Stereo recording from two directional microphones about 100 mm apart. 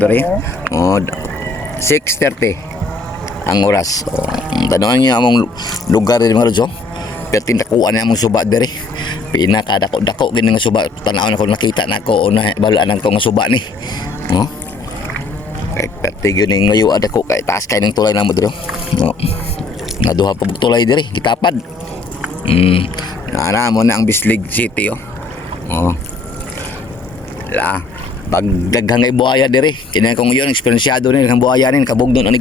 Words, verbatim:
Sorry? Oh, six thirty ang oras. Oh, tanungan niyo among lugar din mga lods. Pertin dakuan niya among suba diri. Pinaka dako-dako gini nga suba. Tanaw na ko nakita nako una balaan ko nga suba ni. Oh. Kay perti gini ngayo ada ko kay taas kay ning tulay namo diri. Oh. Nga duha pa tulay diri gitapad. Hmm. Ana mo na ang Bislig City oh. Oh. La pag daghang buhaya diri kini kung yon eksperyensyado ni ang buhaya ni kabugdon ani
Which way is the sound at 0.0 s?
15° left (ahead or behind).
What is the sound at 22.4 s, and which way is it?
Speech, 70° left (ahead or behind).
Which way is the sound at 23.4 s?
30° left (ahead or behind).